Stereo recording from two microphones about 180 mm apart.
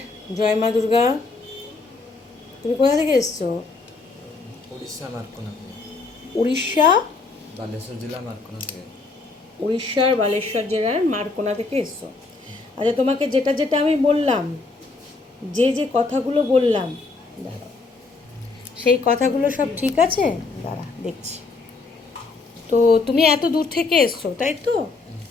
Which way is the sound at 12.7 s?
30° right (ahead or behind).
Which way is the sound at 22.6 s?
55° left (ahead or behind).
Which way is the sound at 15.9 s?
35° right (ahead or behind).